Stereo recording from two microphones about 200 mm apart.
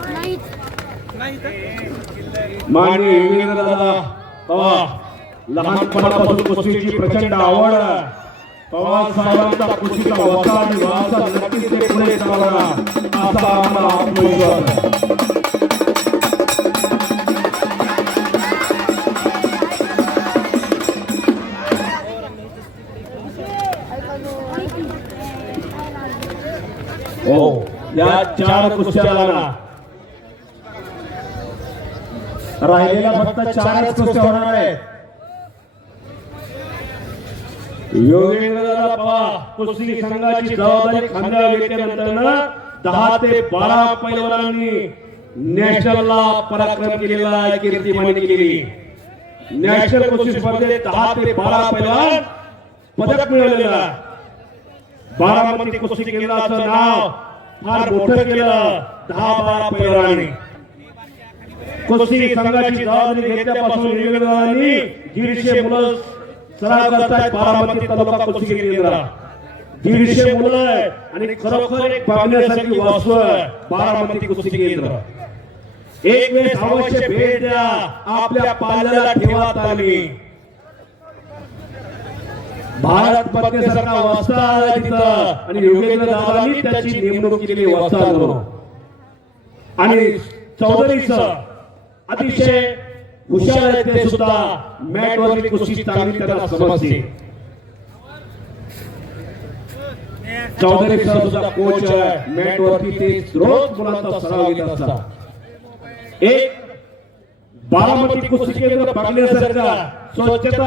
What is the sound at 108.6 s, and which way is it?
A man's voice, 30° left (ahead or behind).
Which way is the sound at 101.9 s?
30° right (ahead or behind).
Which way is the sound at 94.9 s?
20° left (ahead or behind).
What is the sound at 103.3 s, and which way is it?
A man's voice, 25° left (ahead or behind).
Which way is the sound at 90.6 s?
20° left (ahead or behind).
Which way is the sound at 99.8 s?
50° right (ahead or behind).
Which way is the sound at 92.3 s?
20° left (ahead or behind).